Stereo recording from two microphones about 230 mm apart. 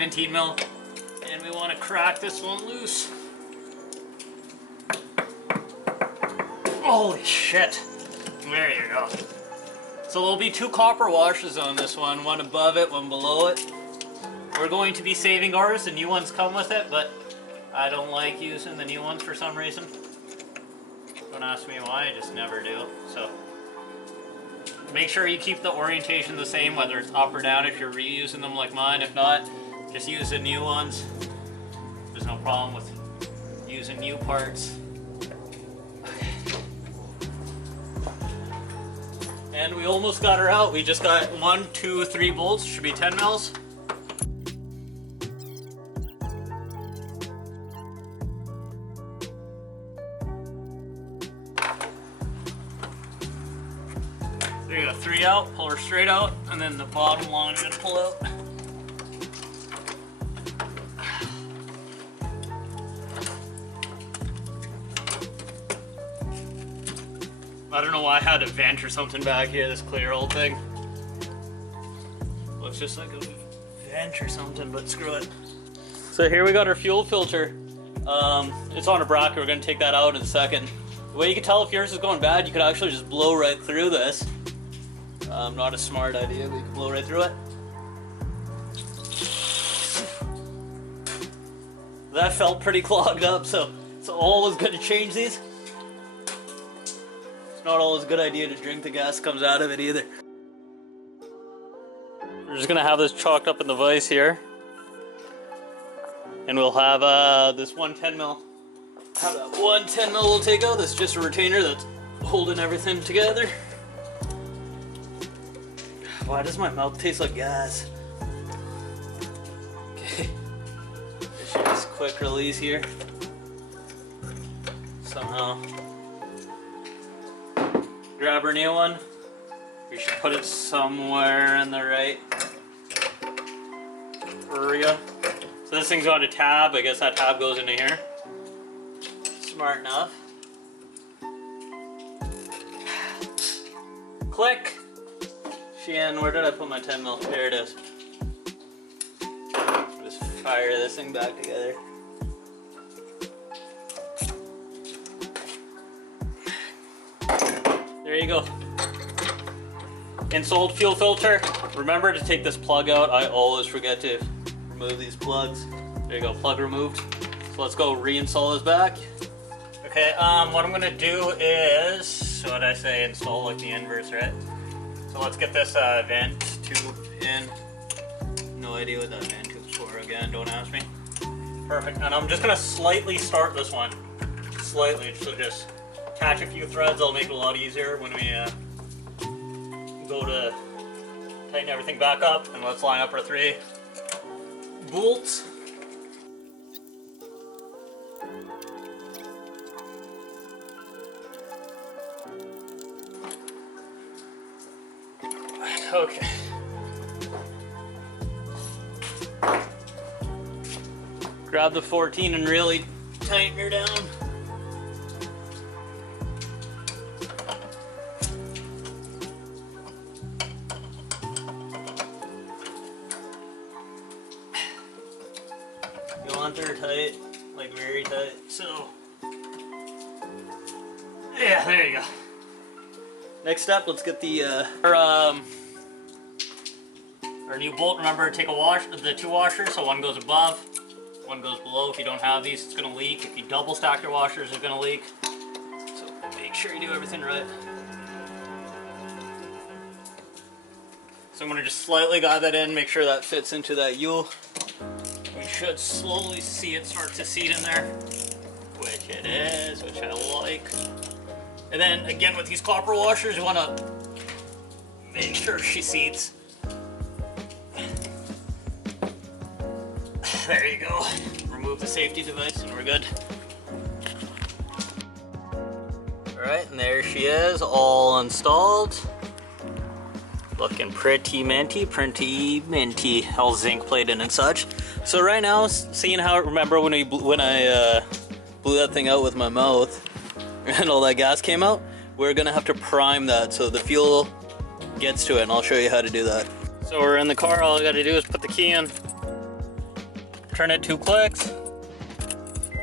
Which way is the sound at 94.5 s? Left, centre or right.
Centre.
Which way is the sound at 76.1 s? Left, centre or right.
Right.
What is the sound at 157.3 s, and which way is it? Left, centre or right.
Music, centre.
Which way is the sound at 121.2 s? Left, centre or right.
Centre.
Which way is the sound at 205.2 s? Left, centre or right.
Centre.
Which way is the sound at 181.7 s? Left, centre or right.
Centre.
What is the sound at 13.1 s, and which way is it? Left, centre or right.
Music, centre.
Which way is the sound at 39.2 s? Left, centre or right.
Centre.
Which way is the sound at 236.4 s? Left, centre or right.
Centre.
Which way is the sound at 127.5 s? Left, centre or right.
Centre.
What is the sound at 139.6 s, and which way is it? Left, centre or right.
Speech, centre.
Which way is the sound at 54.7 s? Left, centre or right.
Centre.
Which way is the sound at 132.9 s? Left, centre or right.
Centre.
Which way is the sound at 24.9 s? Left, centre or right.
Centre.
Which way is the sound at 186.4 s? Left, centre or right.
Centre.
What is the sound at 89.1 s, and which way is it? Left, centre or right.
Sink, centre.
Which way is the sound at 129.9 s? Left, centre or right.
Centre.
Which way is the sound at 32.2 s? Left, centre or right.
Centre.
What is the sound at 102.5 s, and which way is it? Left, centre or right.
Speech, centre.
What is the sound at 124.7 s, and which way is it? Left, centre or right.
Tick-tock, centre.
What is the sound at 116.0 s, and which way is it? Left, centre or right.
Music, centre.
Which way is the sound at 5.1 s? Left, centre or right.
Centre.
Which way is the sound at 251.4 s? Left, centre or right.
Centre.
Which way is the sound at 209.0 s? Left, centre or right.
Centre.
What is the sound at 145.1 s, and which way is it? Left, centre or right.
Speech, centre.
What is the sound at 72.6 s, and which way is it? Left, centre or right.
A man's voice, centre.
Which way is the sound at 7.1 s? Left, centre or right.
Centre.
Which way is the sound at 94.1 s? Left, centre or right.
Right.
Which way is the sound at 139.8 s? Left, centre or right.
Centre.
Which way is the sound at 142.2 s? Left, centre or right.
Centre.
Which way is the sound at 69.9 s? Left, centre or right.
Centre.